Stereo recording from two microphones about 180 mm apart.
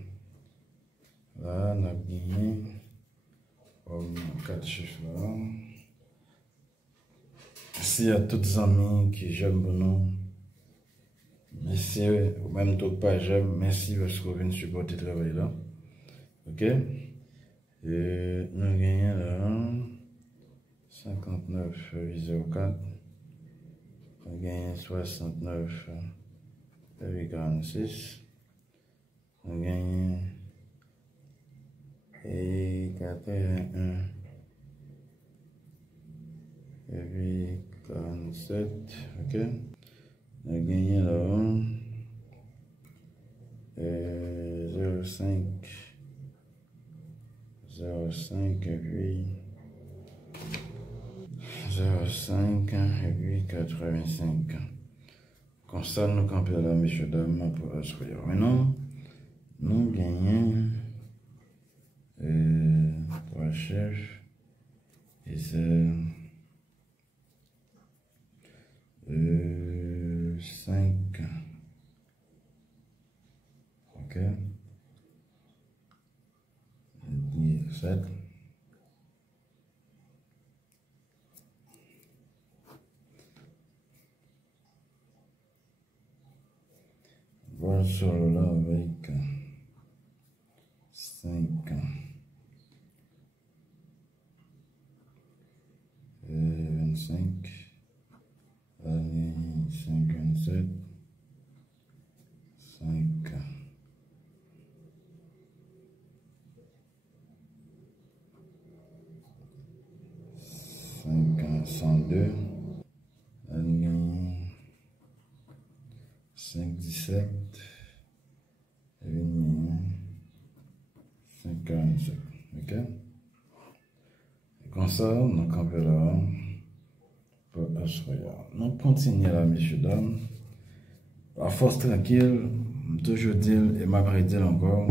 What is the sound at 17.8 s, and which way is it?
Speech, 5° left (ahead or behind).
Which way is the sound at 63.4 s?
10° left (ahead or behind).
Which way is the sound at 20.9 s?
10° left (ahead or behind).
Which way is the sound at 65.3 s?
5° left (ahead or behind).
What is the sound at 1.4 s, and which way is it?
Mantra, 10° left (ahead or behind).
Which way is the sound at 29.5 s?
5° left (ahead or behind).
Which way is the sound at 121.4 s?
10° left (ahead or behind).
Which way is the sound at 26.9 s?
10° left (ahead or behind).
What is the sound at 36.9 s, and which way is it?
Speech, 10° left (ahead or behind).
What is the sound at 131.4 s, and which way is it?
A man's voice, 10° left (ahead or behind).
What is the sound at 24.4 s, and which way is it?
Speech, 15° left (ahead or behind).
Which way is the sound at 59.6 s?
15° left (ahead or behind).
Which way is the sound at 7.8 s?
Centre (ahead or behind).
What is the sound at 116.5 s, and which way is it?
A man's voice, 5° left (ahead or behind).